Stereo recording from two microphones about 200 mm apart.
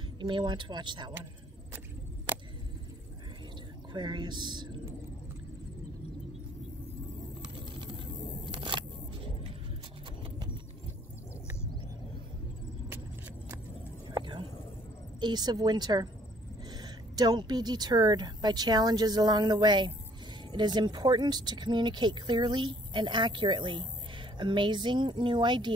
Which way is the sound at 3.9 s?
20° right (ahead or behind).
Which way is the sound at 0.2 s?
25° right (ahead or behind).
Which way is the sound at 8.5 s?
25° right (ahead or behind).